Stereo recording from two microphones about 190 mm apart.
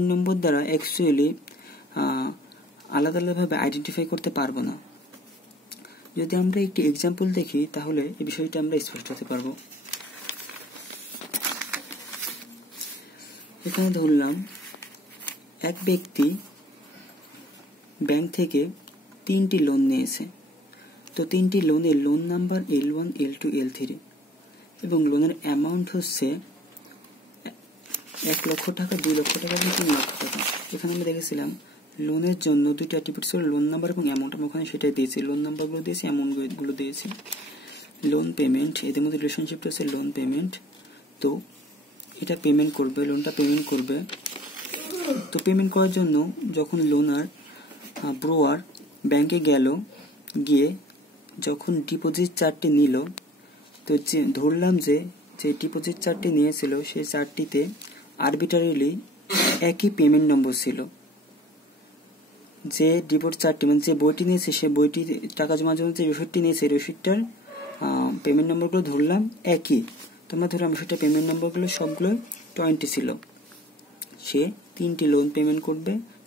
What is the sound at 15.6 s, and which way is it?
Speech, 55° left (ahead or behind).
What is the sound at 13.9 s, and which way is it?
Speech, 55° left (ahead or behind).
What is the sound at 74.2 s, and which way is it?
Speech, 55° left (ahead or behind).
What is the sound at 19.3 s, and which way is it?
Speech, 55° left (ahead or behind).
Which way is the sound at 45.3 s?
60° left (ahead or behind).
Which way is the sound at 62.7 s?
55° left (ahead or behind).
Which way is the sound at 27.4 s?
55° left (ahead or behind).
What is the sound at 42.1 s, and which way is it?
Speech, 65° left (ahead or behind).